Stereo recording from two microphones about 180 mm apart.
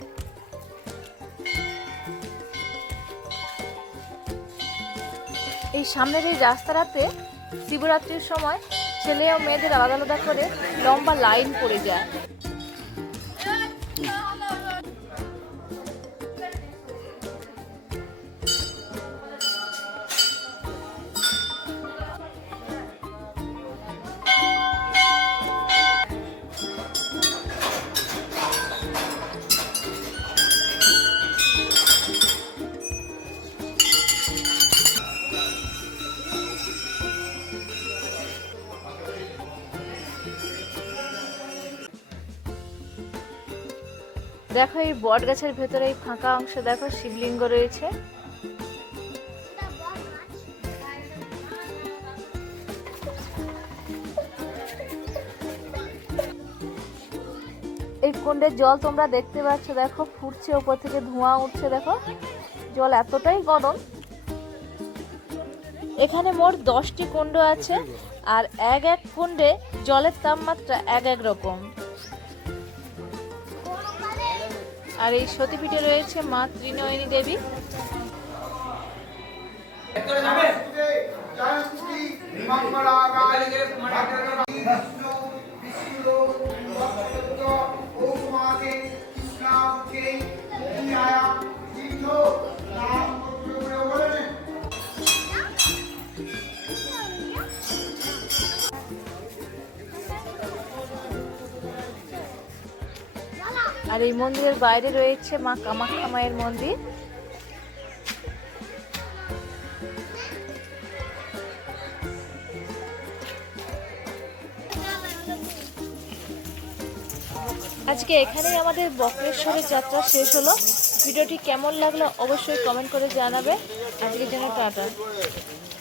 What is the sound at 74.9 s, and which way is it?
A woman's voice, 25° left (ahead or behind).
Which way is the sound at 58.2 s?
15° left (ahead or behind).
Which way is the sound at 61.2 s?
10° left (ahead or behind).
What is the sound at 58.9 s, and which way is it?
Music, 15° left (ahead or behind).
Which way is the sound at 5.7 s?
20° left (ahead or behind).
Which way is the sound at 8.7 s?
Centre (ahead or behind).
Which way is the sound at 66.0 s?
30° left (ahead or behind).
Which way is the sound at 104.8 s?
15° left (ahead or behind).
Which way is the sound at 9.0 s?
15° left (ahead or behind).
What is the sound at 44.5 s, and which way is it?
Music, 20° left (ahead or behind).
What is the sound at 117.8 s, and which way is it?
Speech, 40° left (ahead or behind).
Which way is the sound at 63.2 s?
20° left (ahead or behind).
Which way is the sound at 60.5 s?
Centre (ahead or behind).